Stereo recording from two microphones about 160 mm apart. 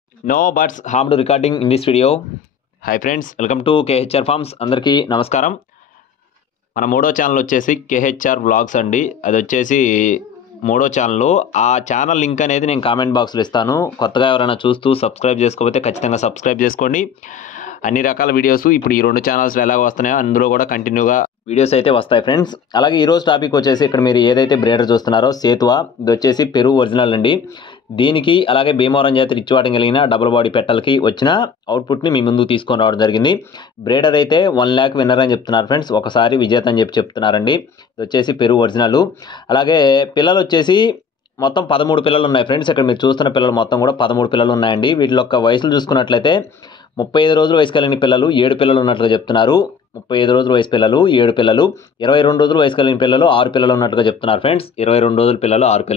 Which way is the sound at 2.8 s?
60° left (ahead or behind).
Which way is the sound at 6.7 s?
60° left (ahead or behind).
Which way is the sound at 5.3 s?
50° left (ahead or behind).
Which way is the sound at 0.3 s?
60° left (ahead or behind).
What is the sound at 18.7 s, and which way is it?
Speech, 65° left (ahead or behind).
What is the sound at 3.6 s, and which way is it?
Speech, 35° left (ahead or behind).